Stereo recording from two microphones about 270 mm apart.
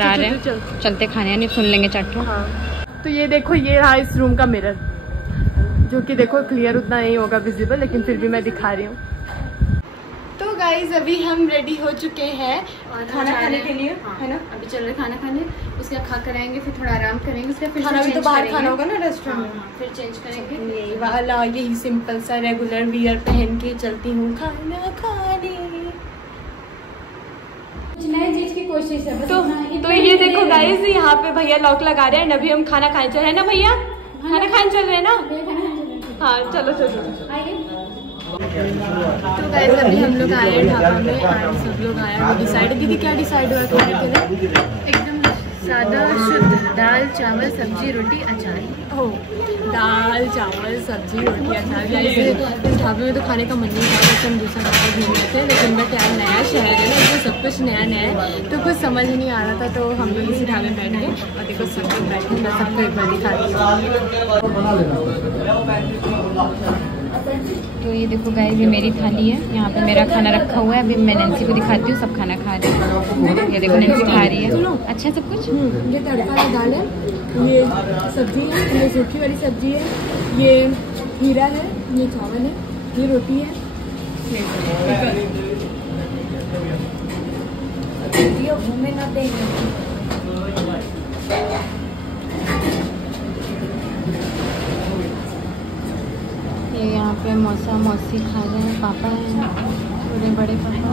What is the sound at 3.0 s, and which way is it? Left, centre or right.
A woman's voice, centre.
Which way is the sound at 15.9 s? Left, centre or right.
Centre.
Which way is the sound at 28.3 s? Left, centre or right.
Centre.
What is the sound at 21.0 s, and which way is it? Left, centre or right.
A woman's voice, centre.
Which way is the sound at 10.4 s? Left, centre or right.
Centre.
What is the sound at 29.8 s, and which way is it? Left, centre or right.
A woman's voice, centre.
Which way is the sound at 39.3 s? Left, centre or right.
Centre.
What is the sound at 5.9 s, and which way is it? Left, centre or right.
A woman's voice, centre.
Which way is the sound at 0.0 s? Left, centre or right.
Centre.